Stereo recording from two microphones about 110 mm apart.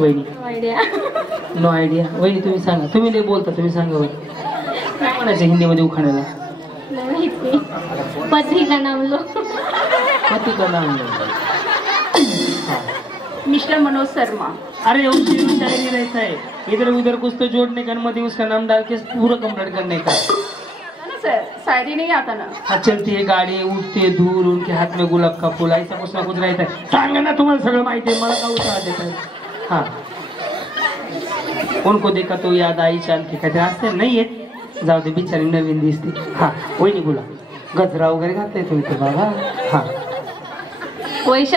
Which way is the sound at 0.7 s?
10° right (ahead or behind).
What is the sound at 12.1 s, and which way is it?
Music, 10° right (ahead or behind).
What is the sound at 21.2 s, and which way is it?
Speech, 10° right (ahead or behind).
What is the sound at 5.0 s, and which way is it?
A woman's voice, 10° right (ahead or behind).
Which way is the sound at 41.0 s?
40° right (ahead or behind).